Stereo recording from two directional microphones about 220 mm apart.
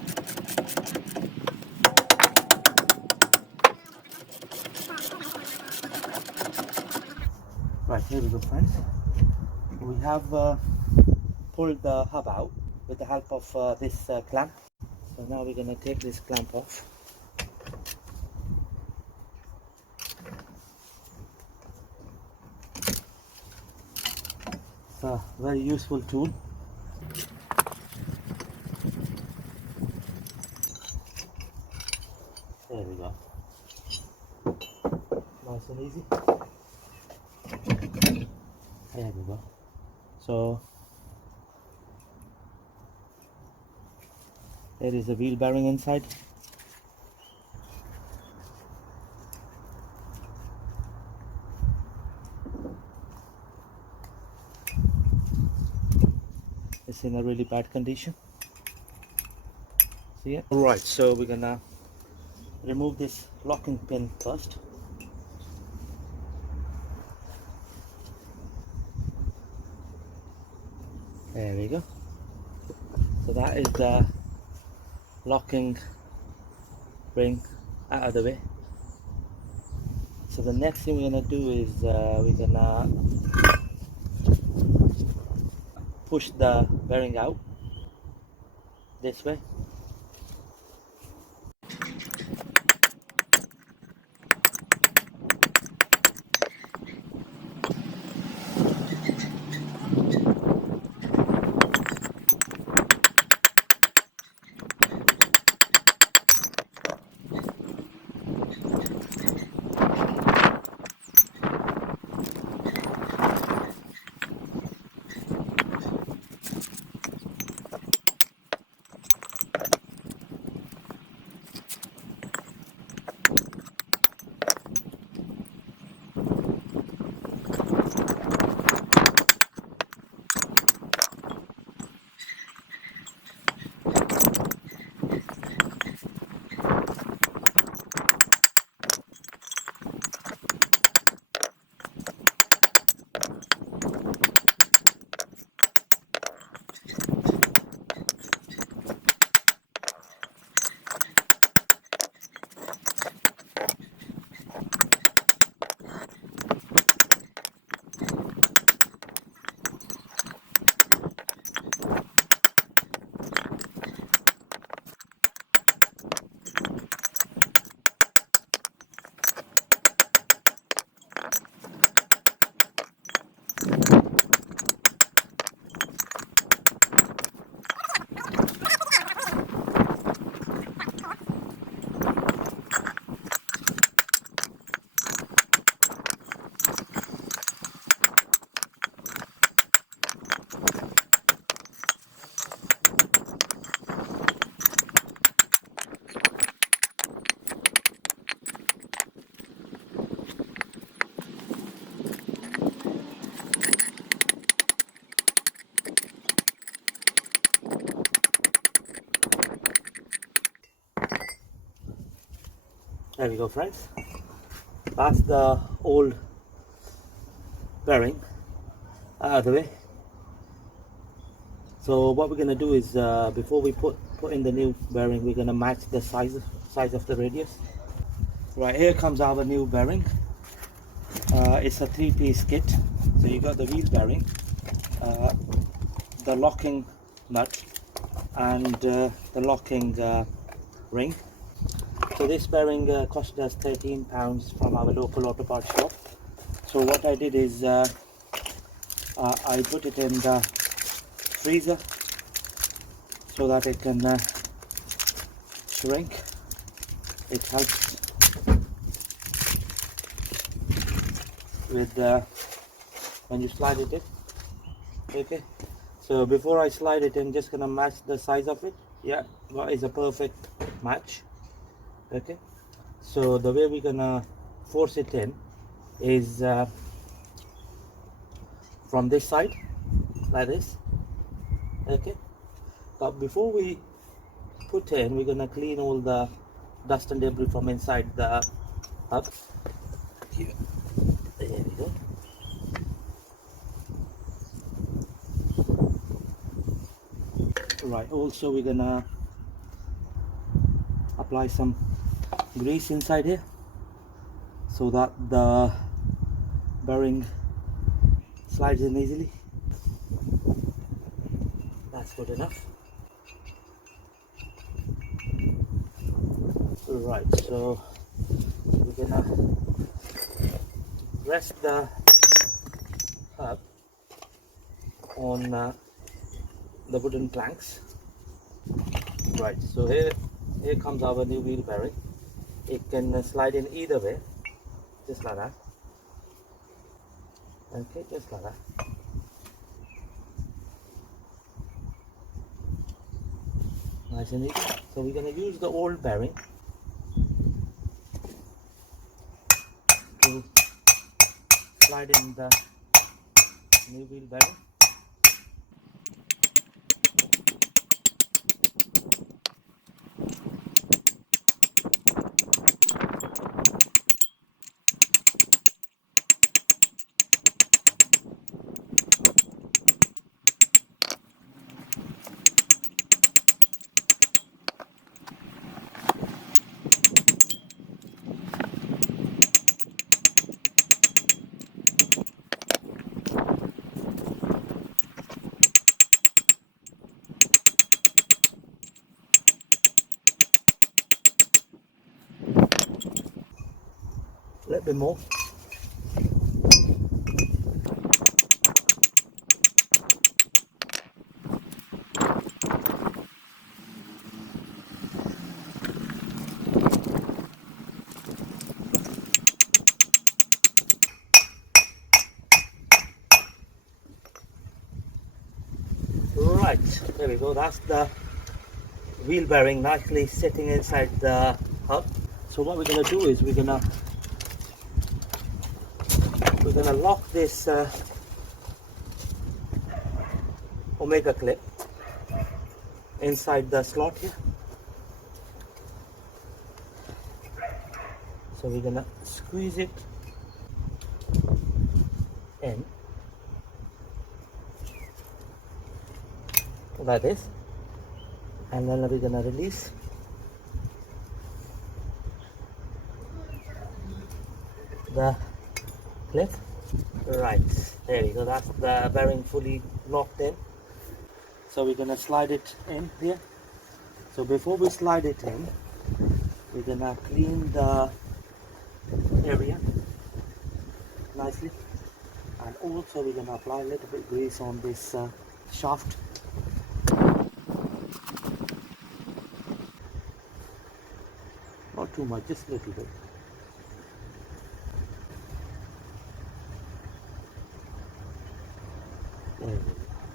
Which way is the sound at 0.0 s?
Centre (ahead or behind).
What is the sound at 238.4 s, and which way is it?
Speech, 30° right (ahead or behind).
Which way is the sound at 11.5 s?
30° right (ahead or behind).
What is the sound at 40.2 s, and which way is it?
Speech, 25° right (ahead or behind).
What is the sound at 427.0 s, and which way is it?
Speech, 10° right (ahead or behind).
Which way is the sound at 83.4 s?
10° right (ahead or behind).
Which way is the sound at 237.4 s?
10° right (ahead or behind).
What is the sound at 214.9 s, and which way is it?
Speech, 10° right (ahead or behind).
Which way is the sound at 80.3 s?
30° right (ahead or behind).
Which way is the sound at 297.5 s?
15° right (ahead or behind).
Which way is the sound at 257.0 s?
10° right (ahead or behind).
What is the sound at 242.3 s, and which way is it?
Speech, 20° right (ahead or behind).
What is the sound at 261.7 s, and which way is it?
Speech, 25° right (ahead or behind).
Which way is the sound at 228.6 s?
30° right (ahead or behind).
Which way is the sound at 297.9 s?
30° right (ahead or behind).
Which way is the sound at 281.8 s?
20° right (ahead or behind).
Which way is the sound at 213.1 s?
10° right (ahead or behind).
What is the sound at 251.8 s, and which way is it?
Crushing, 10° right (ahead or behind).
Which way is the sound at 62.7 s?
30° right (ahead or behind).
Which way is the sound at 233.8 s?
30° right (ahead or behind).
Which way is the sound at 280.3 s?
20° right (ahead or behind).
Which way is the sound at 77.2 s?
40° right (ahead or behind).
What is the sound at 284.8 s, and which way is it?
Speech, 20° right (ahead or behind).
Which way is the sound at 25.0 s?
5° right (ahead or behind).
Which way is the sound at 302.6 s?
25° right (ahead or behind).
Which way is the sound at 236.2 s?
30° right (ahead or behind).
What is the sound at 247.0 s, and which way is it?
Speech, 25° right (ahead or behind).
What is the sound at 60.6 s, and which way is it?
Speech, 55° right (ahead or behind).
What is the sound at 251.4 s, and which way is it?
Speech, 30° right (ahead or behind).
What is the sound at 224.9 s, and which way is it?
Speech, 15° right (ahead or behind).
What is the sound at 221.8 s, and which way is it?
Speech, 15° right (ahead or behind).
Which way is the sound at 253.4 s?
25° right (ahead or behind).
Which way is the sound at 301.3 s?
30° right (ahead or behind).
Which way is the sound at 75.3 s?
40° right (ahead or behind).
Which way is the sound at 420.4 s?
10° right (ahead or behind).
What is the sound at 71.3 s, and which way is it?
Speech, 35° right (ahead or behind).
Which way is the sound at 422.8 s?
5° left (ahead or behind).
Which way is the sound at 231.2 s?
10° right (ahead or behind).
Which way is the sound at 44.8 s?
30° right (ahead or behind).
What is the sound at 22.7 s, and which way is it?
Vehicle, 10° right (ahead or behind).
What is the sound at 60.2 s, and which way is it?
Speech, 35° right (ahead or behind).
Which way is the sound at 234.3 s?
10° right (ahead or behind).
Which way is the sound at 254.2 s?
10° right (ahead or behind).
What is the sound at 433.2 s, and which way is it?
Speech, 10° right (ahead or behind).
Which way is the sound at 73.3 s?
35° right (ahead or behind).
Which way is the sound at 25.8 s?
15° right (ahead or behind).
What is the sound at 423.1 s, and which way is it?
Speech, 5° right (ahead or behind).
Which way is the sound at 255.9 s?
30° right (ahead or behind).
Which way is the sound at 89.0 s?
30° right (ahead or behind).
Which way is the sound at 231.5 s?
30° right (ahead or behind).